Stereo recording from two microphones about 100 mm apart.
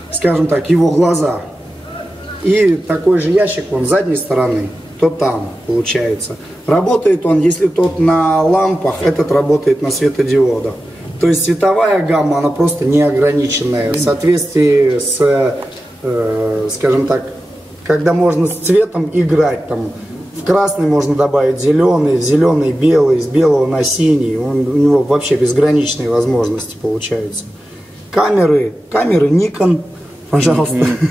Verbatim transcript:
скажем так, его глаза. И такой же ящик, он с задней стороны, то там получается. Работает он, если тот на лампах, этот работает на светодиодах. То есть цветовая гамма, она просто неограниченная. В соответствии с, э, скажем так, когда можно с цветом играть, там, в красный можно добавить зеленый, в зеленый белый, с белого на синий. Он, у него вообще безграничные возможности получаются. Камеры, камеры Nikon, пожалуйста.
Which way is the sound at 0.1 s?
15° right (ahead or behind).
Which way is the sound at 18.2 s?
15° right (ahead or behind).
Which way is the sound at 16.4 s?
20° right (ahead or behind).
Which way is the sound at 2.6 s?
20° right (ahead or behind).